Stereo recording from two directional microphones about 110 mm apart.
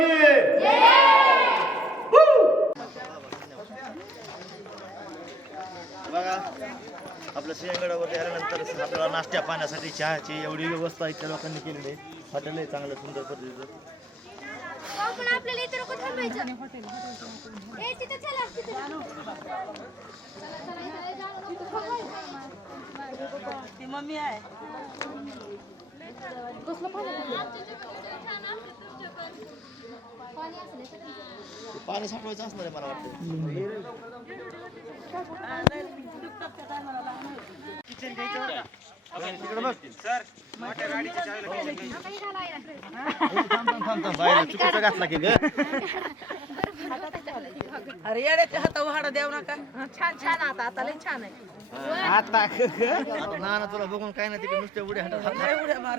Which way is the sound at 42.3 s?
20° right (ahead or behind).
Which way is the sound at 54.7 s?
15° right (ahead or behind).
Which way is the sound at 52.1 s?
30° left (ahead or behind).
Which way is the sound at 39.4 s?
20° right (ahead or behind).